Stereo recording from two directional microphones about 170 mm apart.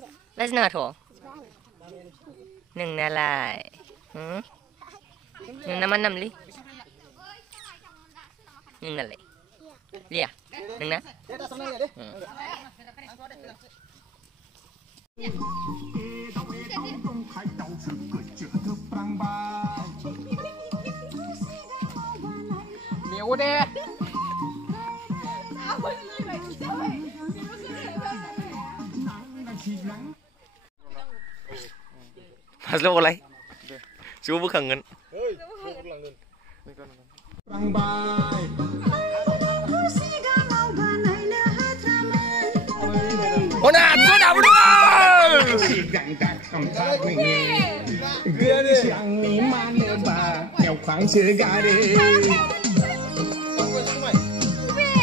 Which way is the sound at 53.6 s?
30° right (ahead or behind).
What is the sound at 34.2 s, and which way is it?
Speech, 15° left (ahead or behind).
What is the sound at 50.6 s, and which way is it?
Speech, 35° right (ahead or behind).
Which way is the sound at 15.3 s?
15° right (ahead or behind).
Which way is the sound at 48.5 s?
80° left.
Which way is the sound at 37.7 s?
35° right (ahead or behind).